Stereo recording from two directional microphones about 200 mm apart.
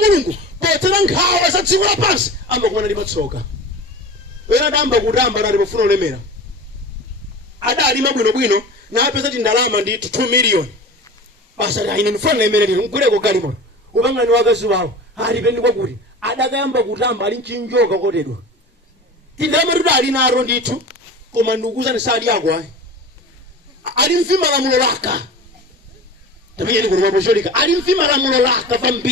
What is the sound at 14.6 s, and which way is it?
Speech, 60° right (ahead or behind).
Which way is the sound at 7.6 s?
60° right (ahead or behind).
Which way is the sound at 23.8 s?
55° right (ahead or behind).